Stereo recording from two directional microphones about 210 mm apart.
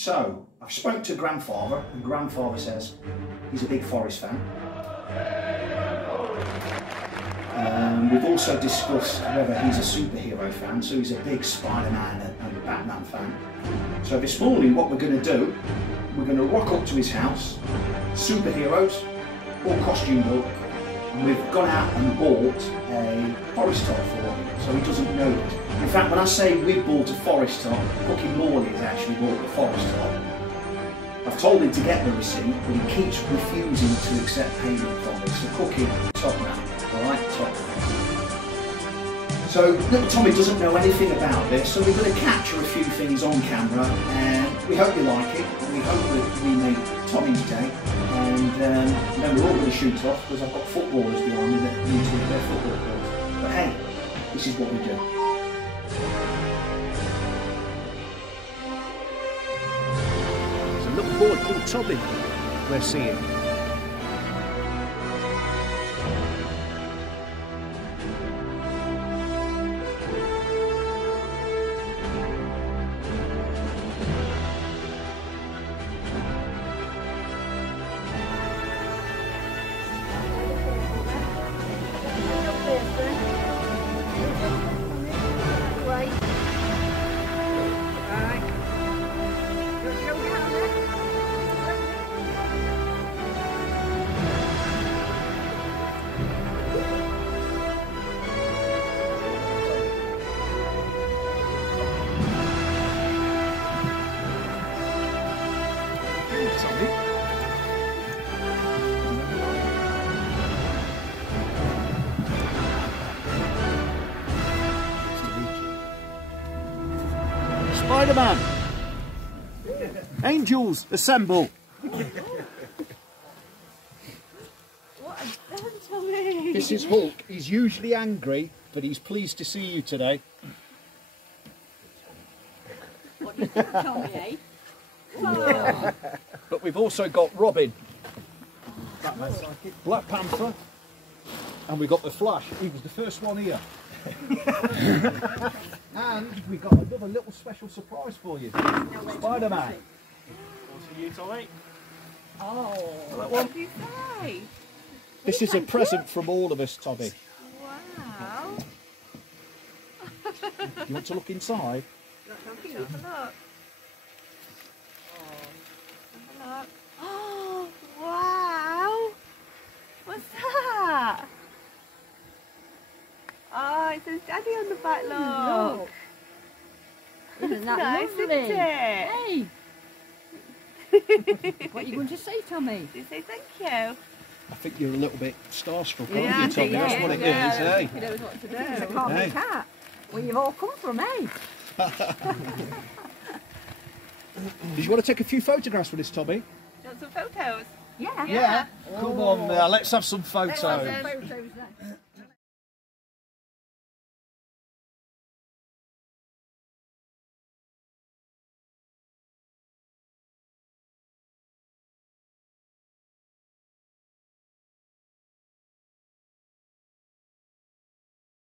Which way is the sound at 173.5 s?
5° right (ahead or behind).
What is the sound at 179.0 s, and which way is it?
Speech, 20° right (ahead or behind).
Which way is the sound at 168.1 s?
Centre (ahead or behind).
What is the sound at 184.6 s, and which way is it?
Speech, 35° left (ahead or behind).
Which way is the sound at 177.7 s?
5° right (ahead or behind).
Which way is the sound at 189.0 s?
5° right (ahead or behind).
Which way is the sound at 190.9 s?
10° right (ahead or behind).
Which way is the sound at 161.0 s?
30° left (ahead or behind).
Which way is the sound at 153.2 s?
5° left (ahead or behind).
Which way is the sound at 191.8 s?
35° left (ahead or behind).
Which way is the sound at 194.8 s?
40° left (ahead or behind).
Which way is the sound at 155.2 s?
35° left (ahead or behind).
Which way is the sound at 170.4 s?
5° right (ahead or behind).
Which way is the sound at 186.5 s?
35° left (ahead or behind).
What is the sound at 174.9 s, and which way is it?
Speech, centre (ahead or behind).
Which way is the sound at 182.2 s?
20° right (ahead or behind).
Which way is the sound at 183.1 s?
Centre (ahead or behind).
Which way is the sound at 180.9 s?
Centre (ahead or behind).